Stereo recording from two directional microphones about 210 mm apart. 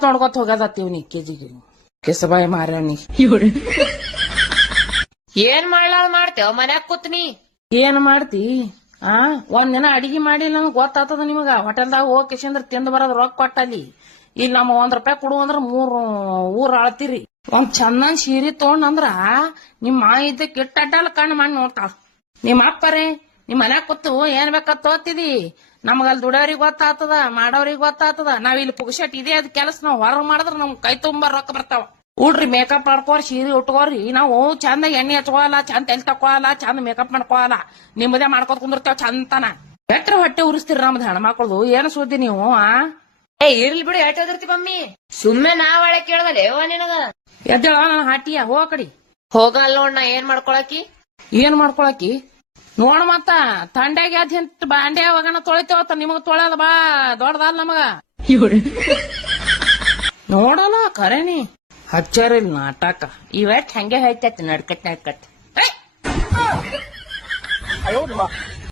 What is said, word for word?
ನೋಡ್ಕೊತ ಹೋಗದತ್ತೀವ್ ನೀ ಕೆಜಿಗೆ ಕೆಸಬಾಯಿ ಮಾರ್ಯಾನಿ ಏನ್ ಮಾಡ್ಲಾಳ ಮಾಡ್ತೇವ ಮನ್ಯಾಗ ಕೂತ್ನಿ ಏನ್ ಮಾಡ್ತಿ ಆ ಒಂದ್ ದಿನ ಅಡಿಗೆ ಮಾಡಿಲ್ಲ ನಮಗ್ ಗೊತ್ತಾತದ ನಿಮಗ ಹೋಟೆಲ್ದಾಗ ಹೋಗ್ ಕಿಶಂದ್ರ ತಿಂದ್ ಬರೋದ್ ರೊಕ್ಕ ಕೊಟ್ಟಲ್ಲಿ ಇಲ್ಲಿ ನಮ್ಮ ಒಂದ್ ರೂಪಾಯಿ ಕೊಡು ಅಂದ್ರ ಮೂರ್ ಊರ್ ಅಳ್ತೀರಿ ಒಂದ್ ಚಂದನ್ ಸೀರೆ ತಗೊಂಡಂದ್ರ ನಿಮ್ ಮಾ ಇದ್ದ ಕೆಟ್ಟಡ್ಡಲ್ಲ ಕಣ್ಣು ಮಾಡಿ ನೋಡ್ತಾಳ ನಿಮ್ ಅಪ್ಪರೇ ನಿಮ್ ಮನ್ಯಾಗ ಕೂತು ಏನ್ ಬೇಕತ್ ತೋತಿದಿ ನಮಗಲ್ಲಿ ದುಡಿಯೋರಿಗೆ ಗೊತ್ತಾಗ್ತದ ಮಾಡೋರಿಗೆ ಗೊತ್ತಾಗ್ತದ ನಾವ್ ಇಲ್ಲಿ ಪುಗಶಟ್ ಇದೇ ಅದ್ ಕೆಲಸ ನಾವ್ ಹೊರಗ್ ಮಾಡಿದ್ರ ನಮ್ ಕೈ ತುಂಬಾ ರೊಕ್ಕ ಬರ್ತಾವ ಉಡ್ರಿ ಮೇಕಪ್ ಮಾಡ್ಕೋರಿ ಸೀರೆ ಉಟ್ಕೋರಿ ನಾವು ಚಂದ ಎಣ್ಣೆ ಹಚ್ಕೋಲ್ಲ ಚಂದ ತೆಲ್ ತಕೋಲ್ಲ ಚಂದ ಮೇಕಪ್ ಮಾಡ್ಕೋಲ್ಲ ನಿಮ್ಮದೇ ಮಾಡ್ಕೋತ ಕುಂದಿರ್ತೇವ್ ಚಂದನ ಬೆಟ್ರ ಹೊಟ್ಟೆ ಉರಿಸ್ತೀರಿ ನಮ್ದು ಹೆಣ್ಮಕ್ಳದು ಏನ್ ಸುದ್ದಿ ನೀವು ಆ ಏ ಇರ್ಲಿ ಬಿಡು ಹೇಳ್ತಿರ್ತಿ ಮಮ್ಮಿ ಸುಮ್ಮನೆ ನಾವ್ ಒಳಗೆ ಕೇಳದಲ್ಲ ಯವ್ವ ನಿನಗ ಎದ್ದೇಳ ನಾನು ಹಾಟಿಯ ಹೋಗ ಕಡಿ ಹೋಗಲ್ಲ ನೋಡ್ ನಾ ಏನ್ ಮಾಡ್ಕೊಳಕಿ ಏನ್ ಮಾಡ್ಕೊಳಕಿ ನೋಡ್ ಮತ್ತ ತಂಡ್ಯಾಗ ಅದ್ ಬಾಂಡೆ ಒಗನ ತೊಳಿತೇವತ್ತ ನಿಮಗ್ ತೊಳೆದ ಬಾ ದೊಡ್ಡದಲ್ಲ ನಮಗ ನೋಡಲ್ಲ ಕರೇನಿ ಹಚ್ಚಾರಿಲ್ ನಾಟಕ ಇವತ್ ಹಂಗೆ ಹೋಯ್ತೈತಿ ನಡ್ಕಟ್ ನಡ್ಕಟ್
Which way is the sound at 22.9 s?
40° left (ahead or behind).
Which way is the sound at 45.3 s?
55° left (ahead or behind).